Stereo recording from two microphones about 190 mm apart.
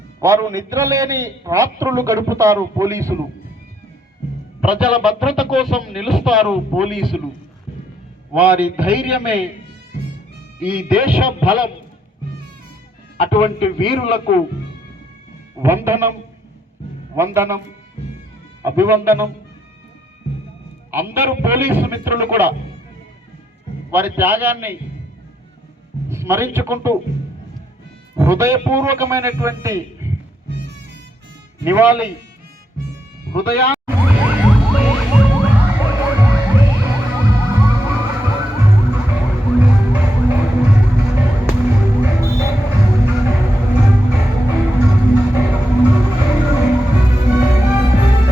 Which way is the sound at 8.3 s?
10° right (ahead or behind).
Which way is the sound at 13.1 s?
30° left (ahead or behind).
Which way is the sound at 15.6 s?
10° right (ahead or behind).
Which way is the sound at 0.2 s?
15° right (ahead or behind).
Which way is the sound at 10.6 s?
5° right (ahead or behind).